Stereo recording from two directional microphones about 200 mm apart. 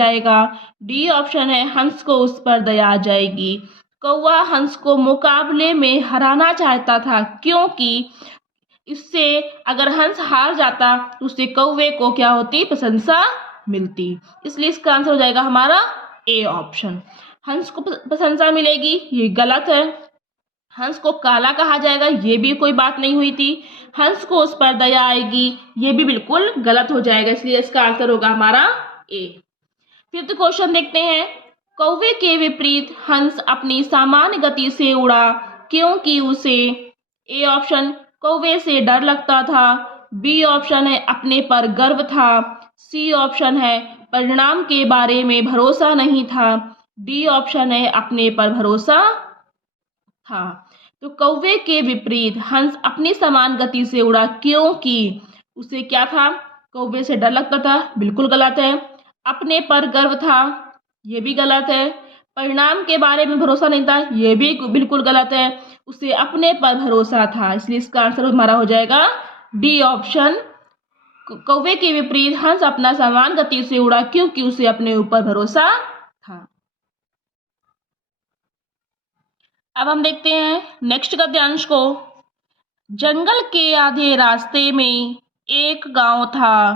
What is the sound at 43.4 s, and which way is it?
A woman's voice, 25° right (ahead or behind).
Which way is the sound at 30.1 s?
25° right (ahead or behind).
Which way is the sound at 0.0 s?
25° right (ahead or behind).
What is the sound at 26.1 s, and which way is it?
A woman's voice, 20° right (ahead or behind).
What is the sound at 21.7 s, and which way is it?
A woman's voice, 25° right (ahead or behind).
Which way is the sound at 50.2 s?
25° right (ahead or behind).